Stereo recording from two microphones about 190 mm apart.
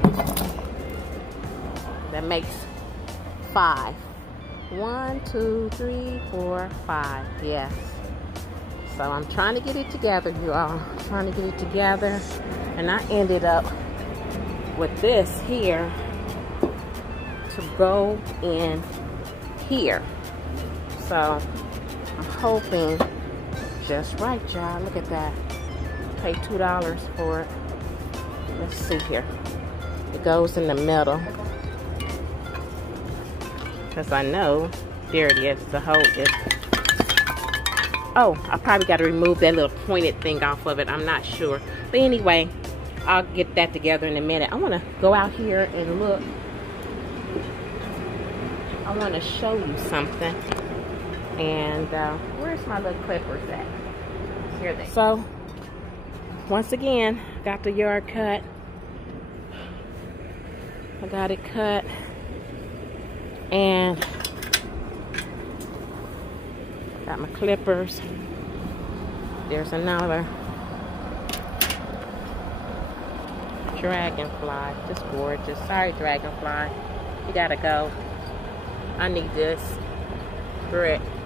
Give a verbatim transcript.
That makes five. One, two, three, four, five. Yes. So I'm trying to get it together, you all. I'm trying to get it together. And I ended up with this here to go in here. So I'm hoping just right, y'all. Look at that. Pay two dollars for it. Let's see here. It goes in the middle. Because I know, there it is, to hold it. Oh, I probably got to remove that little pointed thing off of it. I'm not sure. But anyway, I'll get that together in a minute. I want to go out here and look. I want to show you something. And uh, where's my little clippers at? Here they are. So, once again, got the yard cut. I got it cut. And got my clippers. There's another dragonfly. Just gorgeous. Sorry, dragonfly. You gotta go. I need this brick.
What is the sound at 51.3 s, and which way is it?
Speech, 10° left (ahead or behind).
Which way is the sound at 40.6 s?
5° right (ahead or behind).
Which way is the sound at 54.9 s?
20° left (ahead or behind).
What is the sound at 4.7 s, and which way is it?
Speech, 20° left (ahead or behind).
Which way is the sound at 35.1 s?
10° right (ahead or behind).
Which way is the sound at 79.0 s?
10° left (ahead or behind).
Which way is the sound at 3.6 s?
20° left (ahead or behind).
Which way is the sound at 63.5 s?
30° left (ahead or behind).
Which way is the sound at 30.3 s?
20° left (ahead or behind).